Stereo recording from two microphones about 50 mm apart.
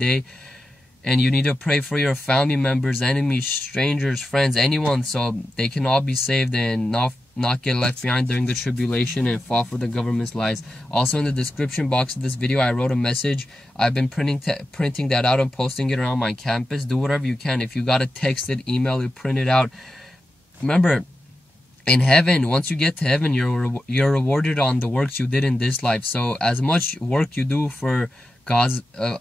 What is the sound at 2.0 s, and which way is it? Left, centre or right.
Speech, centre.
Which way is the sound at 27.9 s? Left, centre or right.
Centre.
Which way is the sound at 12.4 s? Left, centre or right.
Centre.